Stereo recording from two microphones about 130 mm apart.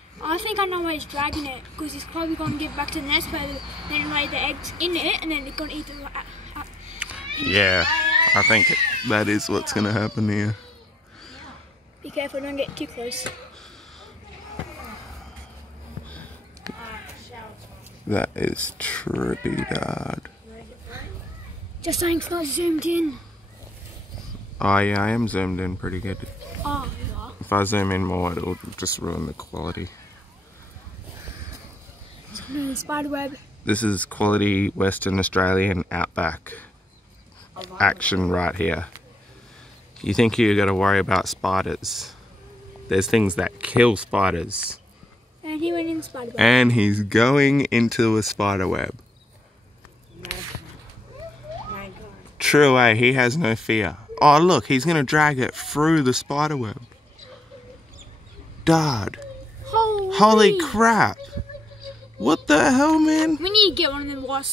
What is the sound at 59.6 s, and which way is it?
Babbling, 25° right (ahead or behind).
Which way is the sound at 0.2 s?
50° right (ahead or behind).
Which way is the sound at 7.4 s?
Centre (ahead or behind).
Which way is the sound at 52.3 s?
5° right (ahead or behind).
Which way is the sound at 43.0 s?
5° right (ahead or behind).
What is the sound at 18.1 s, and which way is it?
Speech, 10° left (ahead or behind).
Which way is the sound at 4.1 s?
60° right (ahead or behind).